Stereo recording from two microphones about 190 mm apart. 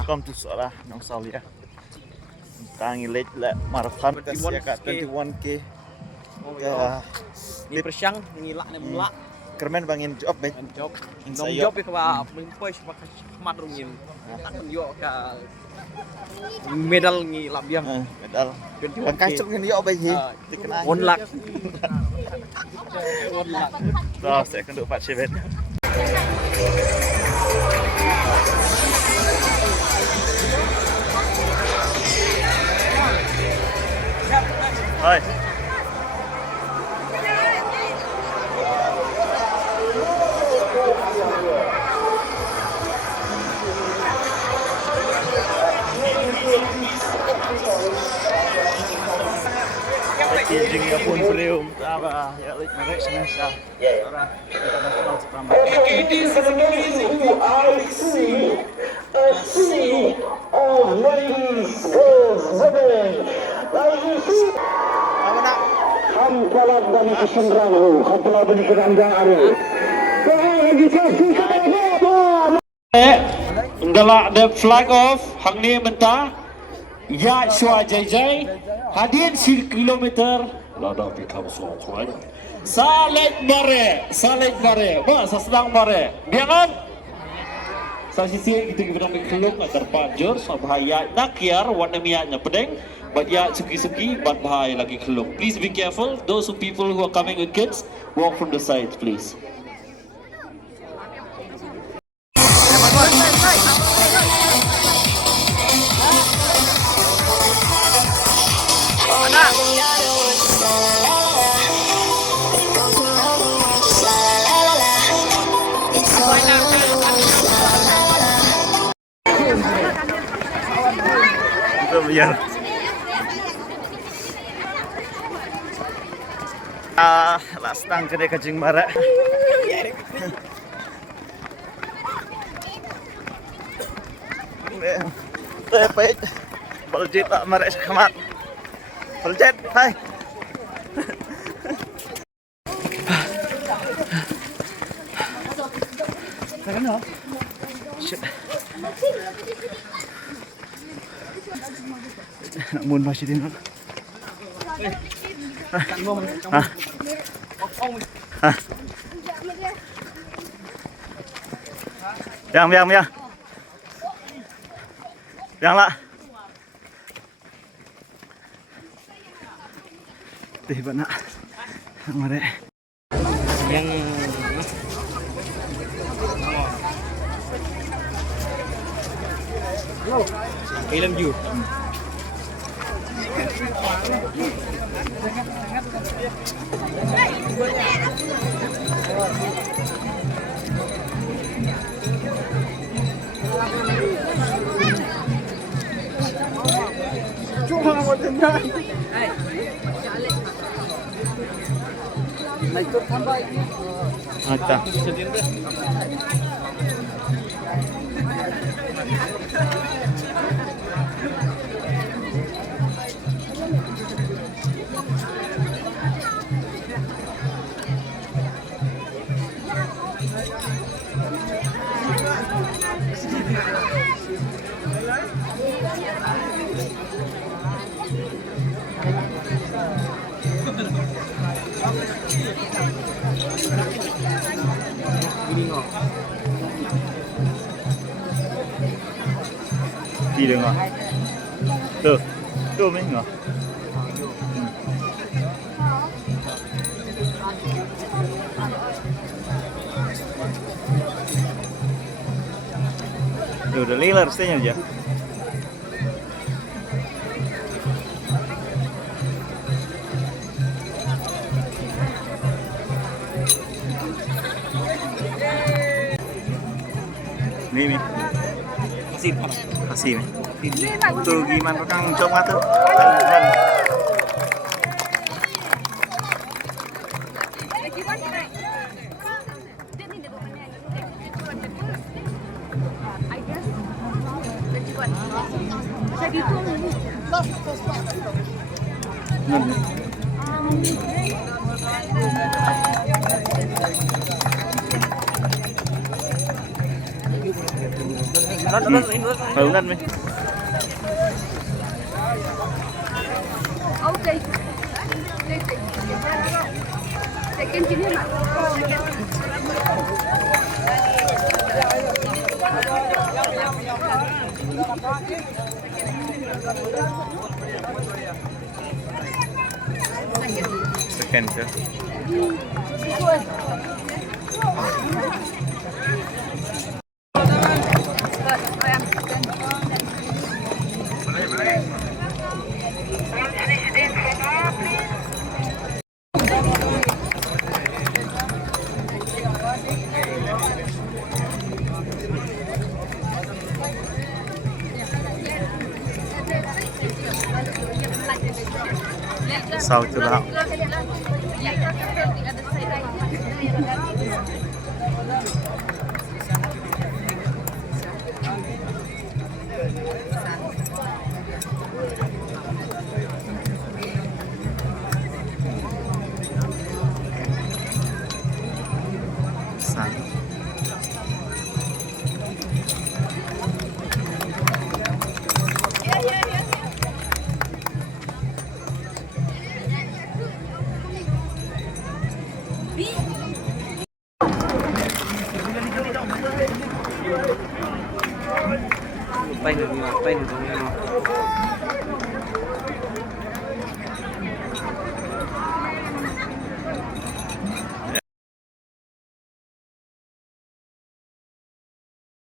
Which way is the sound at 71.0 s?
55° right (ahead or behind).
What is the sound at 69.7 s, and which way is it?
Chicken, 55° right (ahead or behind).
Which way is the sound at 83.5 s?
45° left (ahead or behind).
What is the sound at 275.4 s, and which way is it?
Music, 50° right (ahead or behind).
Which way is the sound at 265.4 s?
65° left (ahead or behind).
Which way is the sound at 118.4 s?
15° left (ahead or behind).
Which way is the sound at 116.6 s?
20° left (ahead or behind).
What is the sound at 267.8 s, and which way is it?
Speech, 20° right (ahead or behind).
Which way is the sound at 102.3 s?
15° left (ahead or behind).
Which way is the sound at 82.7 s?
15° left (ahead or behind).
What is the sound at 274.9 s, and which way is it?
Music, 30° right (ahead or behind).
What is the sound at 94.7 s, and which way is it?
A man's voice, centre (ahead or behind).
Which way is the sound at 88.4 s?
40° left (ahead or behind).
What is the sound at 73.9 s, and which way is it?
A man's voice, 5° left (ahead or behind).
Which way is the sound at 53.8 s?
55° right (ahead or behind).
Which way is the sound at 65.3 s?
20° right (ahead or behind).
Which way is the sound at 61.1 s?
15° right (ahead or behind).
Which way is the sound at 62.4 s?
15° right (ahead or behind).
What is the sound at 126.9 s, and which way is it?
A man's voice, 5° right (ahead or behind).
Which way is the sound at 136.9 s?
10° right (ahead or behind).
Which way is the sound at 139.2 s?
20° right (ahead or behind).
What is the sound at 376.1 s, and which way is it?
Music, 10° left (ahead or behind).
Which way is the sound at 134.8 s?
15° right (ahead or behind).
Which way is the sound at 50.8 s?
45° right (ahead or behind).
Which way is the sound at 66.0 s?
40° right (ahead or behind).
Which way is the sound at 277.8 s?
10° left (ahead or behind).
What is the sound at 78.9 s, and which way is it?
A man's voice, 15° left (ahead or behind).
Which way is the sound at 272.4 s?
10° left (ahead or behind).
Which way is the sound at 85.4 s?
15° left (ahead or behind).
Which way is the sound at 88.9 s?
60° left (ahead or behind).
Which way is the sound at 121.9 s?
10° right (ahead or behind).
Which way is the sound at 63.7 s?
15° right (ahead or behind).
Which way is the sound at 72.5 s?
Centre (ahead or behind).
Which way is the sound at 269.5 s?
20° right (ahead or behind).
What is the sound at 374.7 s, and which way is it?
Music, 20° left (ahead or behind).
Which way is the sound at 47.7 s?
10° left (ahead or behind).